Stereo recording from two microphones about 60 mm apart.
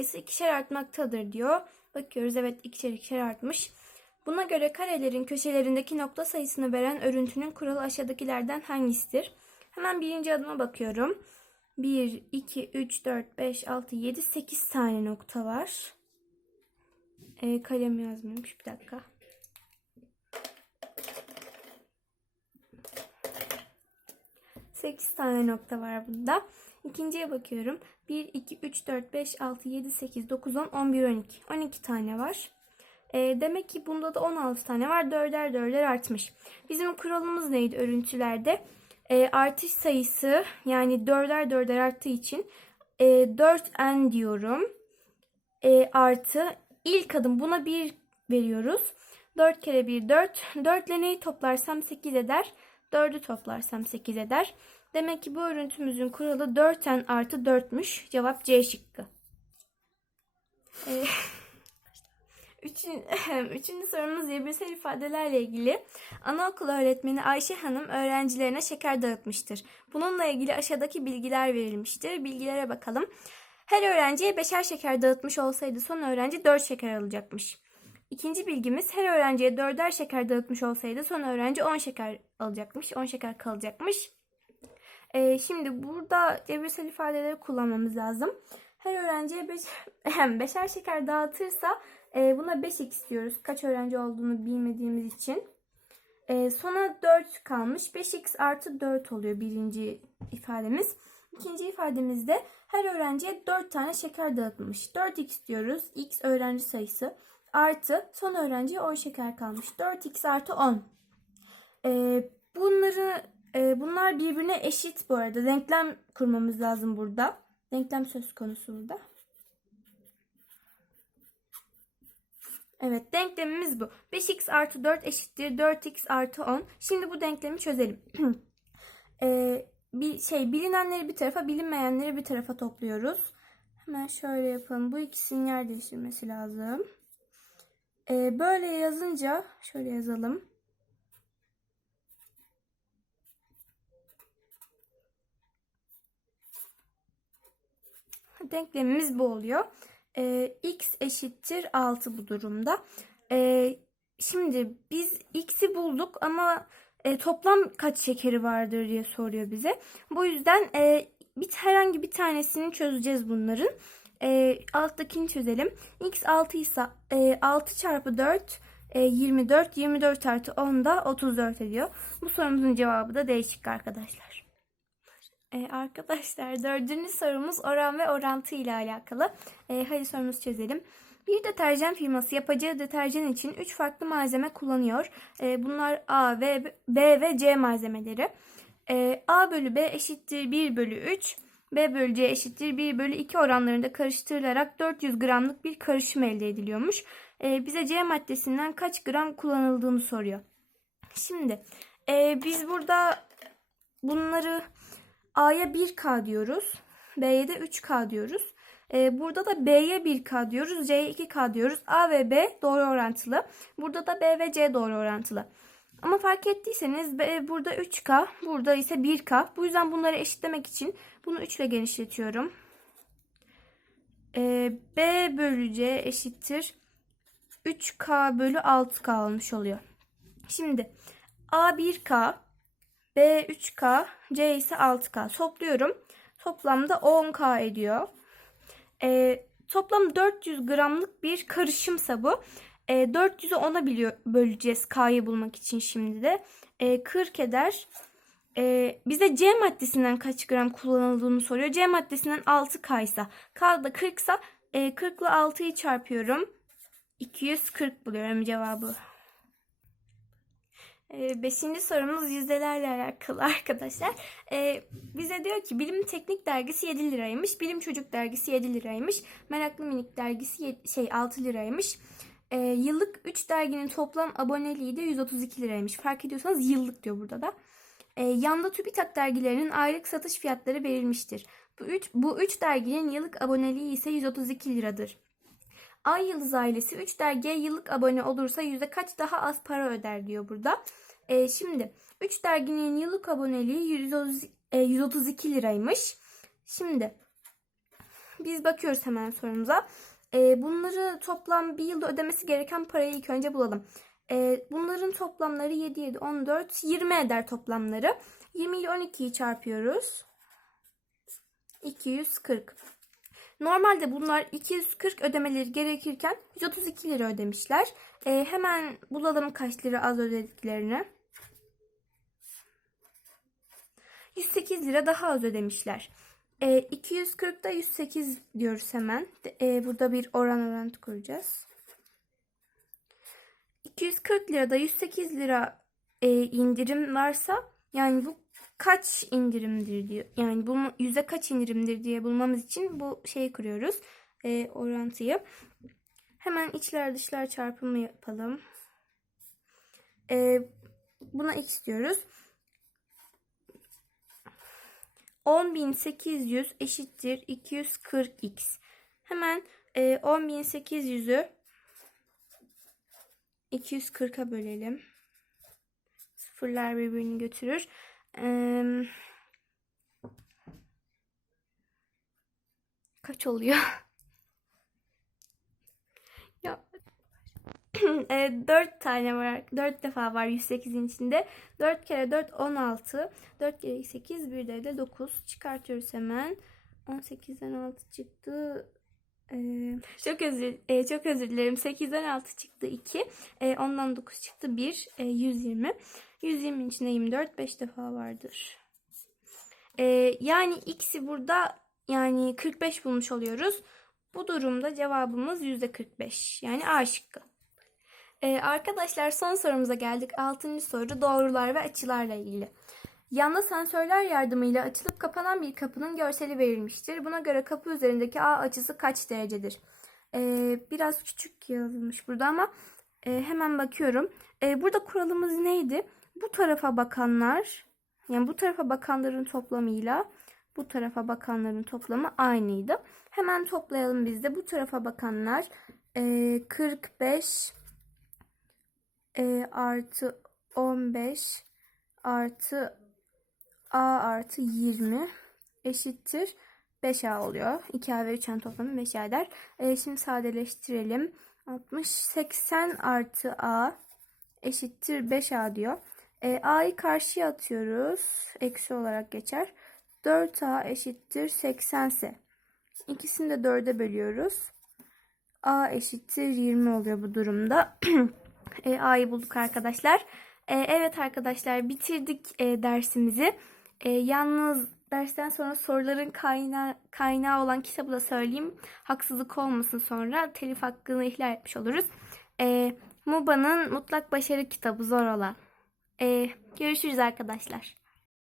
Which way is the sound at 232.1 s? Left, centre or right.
Centre.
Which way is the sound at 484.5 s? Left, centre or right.
Right.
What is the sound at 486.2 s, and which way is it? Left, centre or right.
A woman's voice, centre.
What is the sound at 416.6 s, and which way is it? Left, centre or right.
A woman's voice, right.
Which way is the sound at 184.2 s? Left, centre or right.
Right.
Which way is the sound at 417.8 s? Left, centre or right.
Right.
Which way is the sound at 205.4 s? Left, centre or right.
Right.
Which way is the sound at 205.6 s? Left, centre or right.
Right.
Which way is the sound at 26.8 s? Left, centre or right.
Right.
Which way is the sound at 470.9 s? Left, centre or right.
Centre.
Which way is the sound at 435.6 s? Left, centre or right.
Right.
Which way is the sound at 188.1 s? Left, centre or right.
Right.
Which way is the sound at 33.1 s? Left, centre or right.
Right.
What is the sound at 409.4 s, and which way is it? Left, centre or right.
A woman's voice, right.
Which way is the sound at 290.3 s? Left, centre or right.
Right.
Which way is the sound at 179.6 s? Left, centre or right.
Right.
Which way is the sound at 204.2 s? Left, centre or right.
Right.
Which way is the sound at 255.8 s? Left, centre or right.
Centre.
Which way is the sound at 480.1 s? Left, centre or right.
Right.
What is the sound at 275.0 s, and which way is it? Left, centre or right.
Speech, centre.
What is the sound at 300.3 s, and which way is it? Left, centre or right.
Female singing, right.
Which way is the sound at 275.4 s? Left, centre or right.
Centre.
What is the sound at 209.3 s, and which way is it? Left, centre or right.
Speech, right.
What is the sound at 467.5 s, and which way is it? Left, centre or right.
A woman's voice, right.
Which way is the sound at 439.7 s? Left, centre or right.
Right.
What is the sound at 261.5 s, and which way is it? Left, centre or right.
Speech, right.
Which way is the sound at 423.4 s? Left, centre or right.
Centre.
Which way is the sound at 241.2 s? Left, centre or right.
Right.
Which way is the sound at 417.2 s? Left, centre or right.
Centre.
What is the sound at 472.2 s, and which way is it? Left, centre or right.
A woman's voice, centre.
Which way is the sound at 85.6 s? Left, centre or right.
Right.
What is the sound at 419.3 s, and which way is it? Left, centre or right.
Speech, right.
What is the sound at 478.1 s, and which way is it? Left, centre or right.
Speech, right.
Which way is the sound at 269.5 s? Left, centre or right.
Centre.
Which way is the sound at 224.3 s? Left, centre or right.
Right.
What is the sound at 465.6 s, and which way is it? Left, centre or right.
Speech, right.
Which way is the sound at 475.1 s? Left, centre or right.
Right.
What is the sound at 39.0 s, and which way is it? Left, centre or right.
Speech, centre.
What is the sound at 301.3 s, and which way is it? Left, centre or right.
Speech, right.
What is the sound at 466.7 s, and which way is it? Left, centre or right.
Speech, right.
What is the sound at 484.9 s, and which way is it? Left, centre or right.
A woman's voice, right.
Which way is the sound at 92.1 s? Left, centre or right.
Right.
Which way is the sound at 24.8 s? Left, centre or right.
Right.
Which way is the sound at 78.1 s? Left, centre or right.
Right.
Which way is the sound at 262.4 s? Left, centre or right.
Centre.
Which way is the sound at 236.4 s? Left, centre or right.
Right.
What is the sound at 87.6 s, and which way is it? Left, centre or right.
A woman's voice, right.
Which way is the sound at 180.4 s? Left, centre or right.
Right.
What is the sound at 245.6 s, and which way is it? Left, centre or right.
A woman's voice, centre.